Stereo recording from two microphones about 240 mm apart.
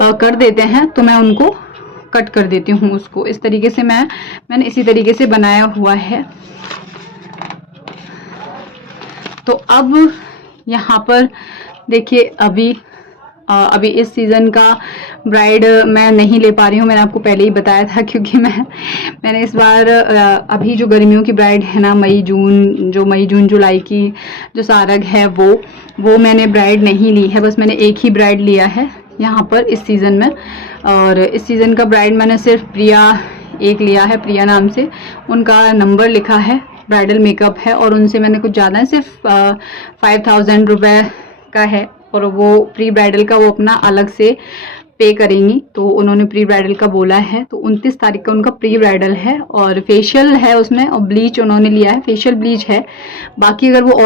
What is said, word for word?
कर देते हैं तो मैं उनको कट कर देती हूँ उसको। इस तरीके से मैं मैंने इसी तरीके से बनाया हुआ है। तो अब यहाँ पर देखिए अभी अभी इस सीज़न का ब्राइड मैं नहीं ले पा रही हूँ, मैंने आपको पहले ही बताया था, क्योंकि मैं मैंने इस बार अभी जो गर्मियों की ब्राइड है ना, मई जून जो मई जून जुलाई की जो सारग है वो वो मैंने ब्राइड नहीं ली है, बस मैंने एक ही ब्राइड लिया है यहाँ पर इस सीज़न में। और इस सीज़न का ब्राइड मैंने सिर्फ प्रिया एक लिया है, प्रिया नाम से उनका नंबर लिखा है, ब्राइडल मेकअप है, और उनसे मैंने कुछ ज़्यादा है, सिर्फ फाइव थाउजेंड रुपये का है, और वो प्री ब्राइडल का वो अपना अलग से पे करेंगी। तो उन्होंने प्री ब्राइडल का बोला है, तो उनतीस तारीख का उनका प्री ब्राइडल है, और फेशियल है उसमें, और ब्लीच उन्होंने लिया है, फेशियल ब्लीच है। बाकी अगर वो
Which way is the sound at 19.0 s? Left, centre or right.
Left.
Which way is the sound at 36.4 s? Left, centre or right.
Left.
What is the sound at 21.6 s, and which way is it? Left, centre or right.
A man's voice, left.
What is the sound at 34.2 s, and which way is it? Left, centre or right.
A woman's voice, left.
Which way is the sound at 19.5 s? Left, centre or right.
Left.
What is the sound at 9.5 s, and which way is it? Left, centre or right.
Speech, left.